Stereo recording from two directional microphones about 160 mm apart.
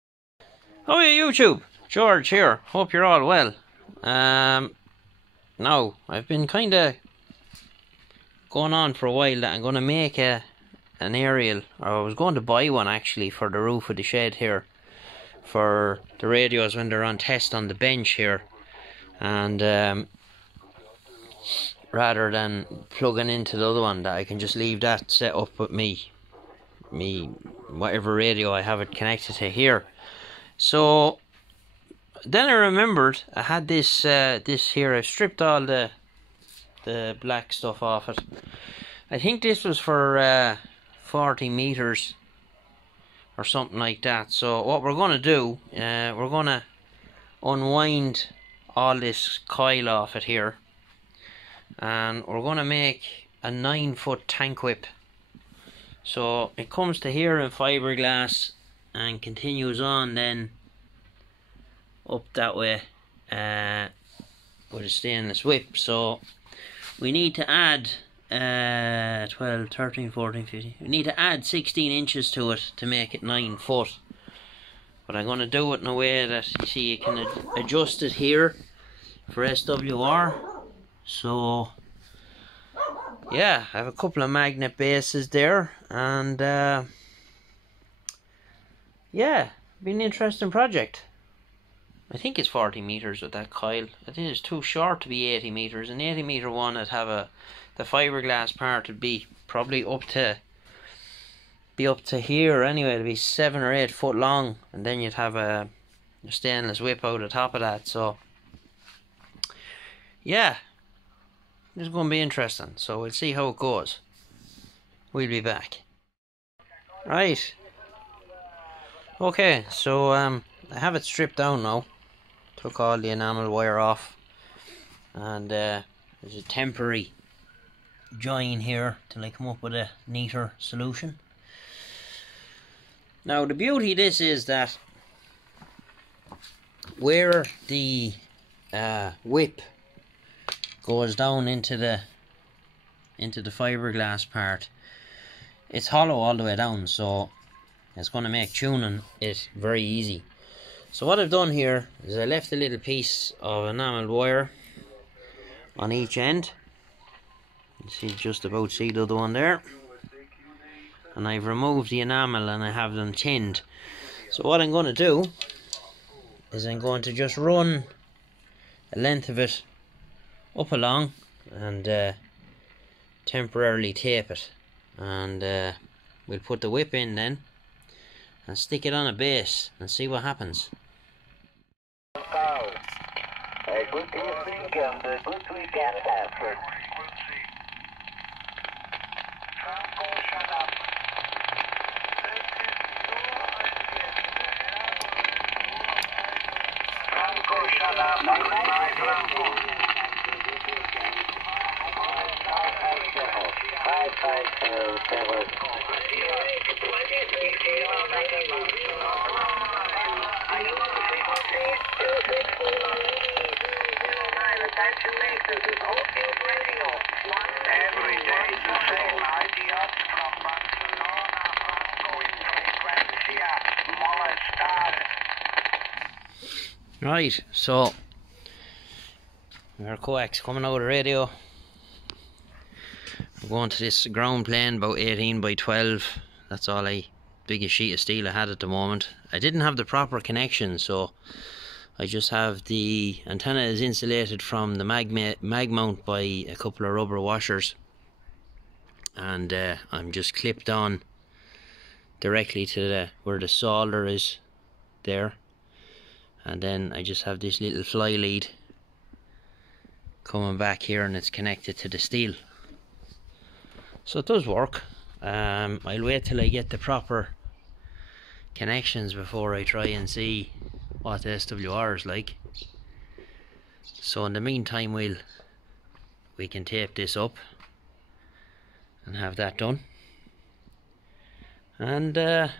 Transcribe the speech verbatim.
How are you, YouTube? George here. Hope you're all well. Um, now, I've been kind of going on for a while that I'm going to make a an aerial, or I was going to buy one actually for the roof of the shed here, for the radios when they're on test on the bench here, and um, rather than plugging into the other one, that I can just leave that set up with me, me whatever radio I have it connected to here. So then I remembered I had this uh, this here. I stripped all the the black stuff off it. I think this was for uh, forty meters or something like that. So what we're going to do, uh, we're going to unwind all this coil off it here, and we're going to make a nine foot tank whip. So it comes to here in fiberglass and continues on then up that way uh, with a stainless whip. So we need to add uh, twelve, thirteen, fourteen, fifteen. We need to add sixteen inches to it to make it nine foot. But I'm going to do it in a way that you see you can ad adjust it here for S W R. So yeah, I have a couple of magnet bases there, and uh, yeah, been an interesting project. I think it's forty meters with that coil. I think it's too short to be eighty meters. An eighty meter one, I'd have a the fiberglass part would be probably up to be up to here anyway. It'd be seven or eight foot long, and then you'd have a, a stainless whip out the top of that. So yeah, this is going to be interesting. So we'll see how it goes. We'll be back. Right. Okay, so um, I have it stripped down now. Took all the enamel wire off, and uh, there's a temporary join here till I come up with a neater solution. Now the beauty of this is that where the uh, whip goes down into the into the fiberglass part, it's hollow all the way down, so it's going to make tuning it very easy. So what I've done here is I left a little piece of enamel wire on each end. You see, just about see the other one there. And I've removed the enamel and I have them tinned. So what I'm going to do is I'm going to just run a length of it up along and uh, temporarily tape it. And uh, we'll put the whip in then and stick it on a base and see what happens. A good weekend, a good weekend after. Every day the same idea from Barcelona, going frequencia, molestar. Right, so our coax coming out of the radio. I'm going to this ground plane about eighteen by twelve. That's all I biggest sheet of steel I had at the moment. I didn't have the proper connection, so I just have the antenna is insulated from the mag, mag mount by a couple of rubber washers, and uh, I'm just clipped on directly to the where the solder is there, and then I just have this little fly lead coming back here, and it's connected to the steel. So it does work. um, I'll wait till I get the proper connections before I try and see what the S W R is like. So in the meantime we'll we can tape this up and have that done, and uh,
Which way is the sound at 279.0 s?
10° left (ahead or behind).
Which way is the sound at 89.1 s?
10° right (ahead or behind).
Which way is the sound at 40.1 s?
5° left (ahead or behind).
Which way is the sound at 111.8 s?
Centre (ahead or behind).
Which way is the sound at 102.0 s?
5° left (ahead or behind).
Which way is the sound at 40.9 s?
10° right (ahead or behind).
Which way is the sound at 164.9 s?
20° left (ahead or behind).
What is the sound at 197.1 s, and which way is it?
Vehicle, 10° left (ahead or behind).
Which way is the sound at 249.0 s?
Centre (ahead or behind).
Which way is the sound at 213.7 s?
Centre (ahead or behind).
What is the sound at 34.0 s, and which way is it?
Speech, 15° left (ahead or behind).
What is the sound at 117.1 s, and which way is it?
Speech, 5° left (ahead or behind).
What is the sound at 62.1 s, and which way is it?
Speech, centre (ahead or behind).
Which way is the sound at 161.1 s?
10° right (ahead or behind).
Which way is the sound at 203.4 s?
20° right (ahead or behind).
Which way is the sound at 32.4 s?
20° left (ahead or behind).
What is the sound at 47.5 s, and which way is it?
Speech, 5° left (ahead or behind).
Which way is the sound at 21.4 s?
10° left (ahead or behind).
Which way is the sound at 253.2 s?
5° left (ahead or behind).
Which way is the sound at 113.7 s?
10° right (ahead or behind).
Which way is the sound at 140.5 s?
35° left (ahead or behind).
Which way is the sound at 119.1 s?
5° left (ahead or behind).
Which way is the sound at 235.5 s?
5° left (ahead or behind).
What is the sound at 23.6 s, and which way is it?
Speech, 15° left (ahead or behind).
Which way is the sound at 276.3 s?
5° left (ahead or behind).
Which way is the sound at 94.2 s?
10° left (ahead or behind).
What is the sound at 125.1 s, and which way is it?
Speech, 10° left (ahead or behind).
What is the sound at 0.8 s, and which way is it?
Speech, 10° left (ahead or behind).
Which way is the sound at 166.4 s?
20° left (ahead or behind).